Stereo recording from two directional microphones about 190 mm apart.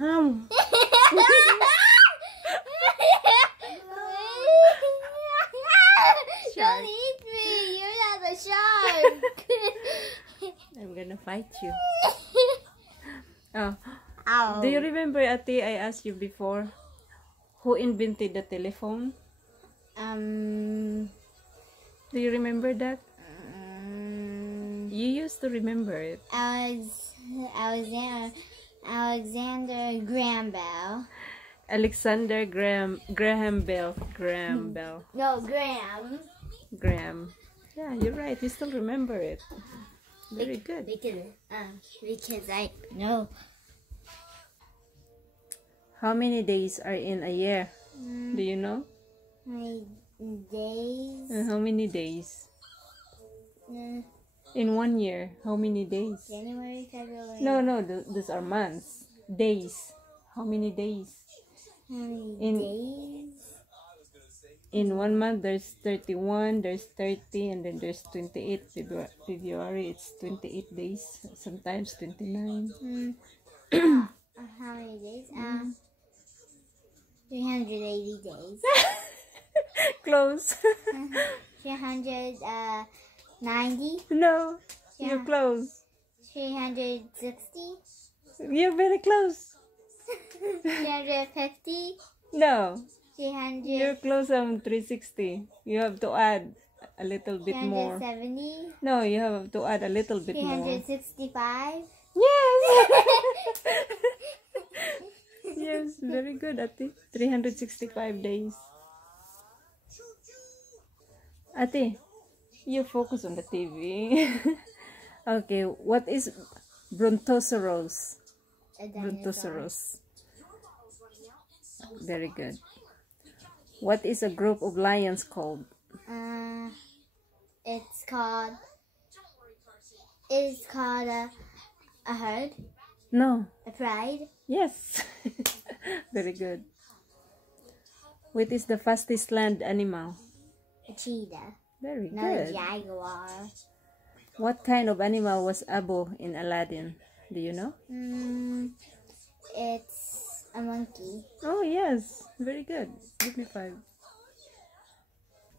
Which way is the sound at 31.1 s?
5° left (ahead or behind).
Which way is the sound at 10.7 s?
Centre (ahead or behind).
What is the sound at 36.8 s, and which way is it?
Speech, 5° left (ahead or behind).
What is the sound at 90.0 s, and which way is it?
A child's voice, 15° right (ahead or behind).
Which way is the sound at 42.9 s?
35° right (ahead or behind).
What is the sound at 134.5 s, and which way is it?
Speech, 5° left (ahead or behind).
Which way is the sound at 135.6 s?
10° left (ahead or behind).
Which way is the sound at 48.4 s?
5° left (ahead or behind).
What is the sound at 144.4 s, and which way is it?
Speech, 10° left (ahead or behind).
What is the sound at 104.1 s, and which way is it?
Laughter, 10° right (ahead or behind).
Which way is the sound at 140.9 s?
15° right (ahead or behind).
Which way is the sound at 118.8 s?
15° right (ahead or behind).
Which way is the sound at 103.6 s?
10° left (ahead or behind).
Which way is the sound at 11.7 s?
20° right (ahead or behind).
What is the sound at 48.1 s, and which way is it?
Speech, 15° right (ahead or behind).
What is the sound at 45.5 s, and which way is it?
Speech, 15° left (ahead or behind).